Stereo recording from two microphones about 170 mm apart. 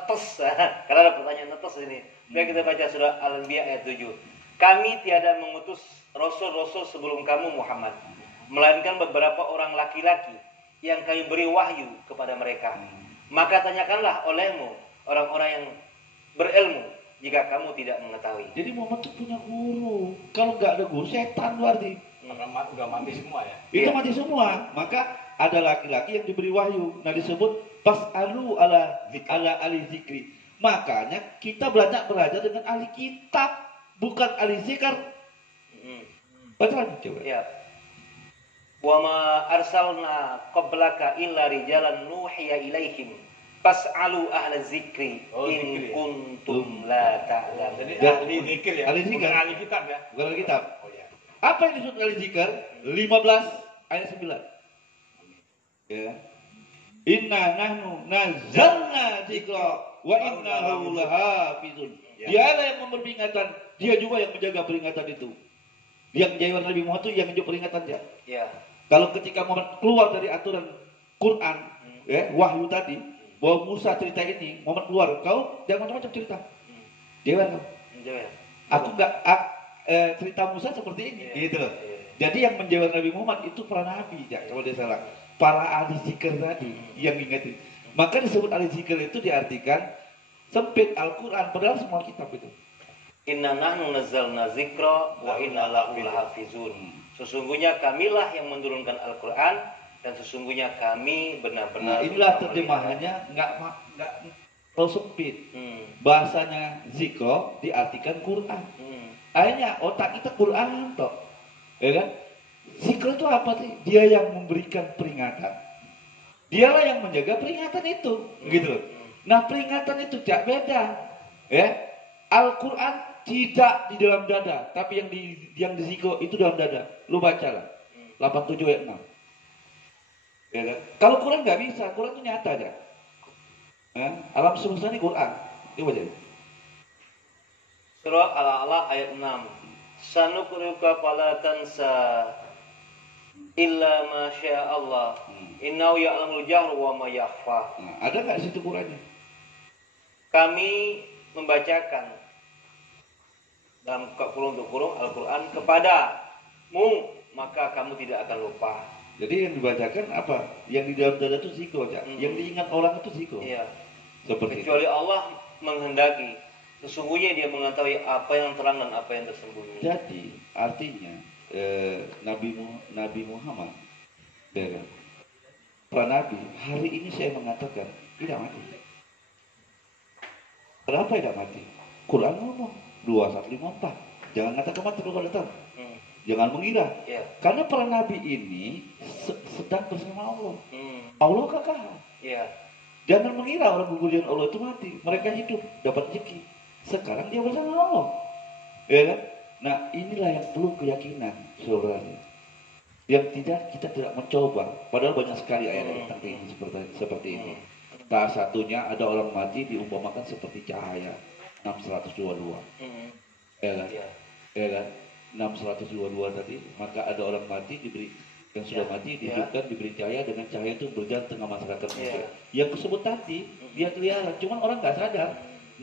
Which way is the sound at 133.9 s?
50° left (ahead or behind).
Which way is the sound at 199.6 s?
50° left (ahead or behind).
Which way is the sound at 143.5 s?
55° left (ahead or behind).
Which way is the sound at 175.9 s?
55° left (ahead or behind).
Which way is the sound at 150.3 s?
55° left (ahead or behind).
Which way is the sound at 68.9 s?
55° left (ahead or behind).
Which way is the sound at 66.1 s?
55° left (ahead or behind).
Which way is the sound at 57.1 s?
55° left (ahead or behind).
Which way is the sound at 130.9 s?
55° left (ahead or behind).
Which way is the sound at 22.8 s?
55° left (ahead or behind).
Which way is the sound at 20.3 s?
55° left (ahead or behind).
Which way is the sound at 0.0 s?
50° left (ahead or behind).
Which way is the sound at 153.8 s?
55° left (ahead or behind).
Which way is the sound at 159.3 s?
55° left (ahead or behind).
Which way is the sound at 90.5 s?
55° left (ahead or behind).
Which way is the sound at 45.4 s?
55° left (ahead or behind).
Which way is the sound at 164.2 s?
55° left (ahead or behind).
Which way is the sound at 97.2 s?
55° left (ahead or behind).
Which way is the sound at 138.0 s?
55° left (ahead or behind).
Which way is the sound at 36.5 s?
55° left (ahead or behind).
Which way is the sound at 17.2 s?
55° left (ahead or behind).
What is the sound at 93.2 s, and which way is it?
Speech, 55° left (ahead or behind).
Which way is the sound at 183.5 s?
55° left (ahead or behind).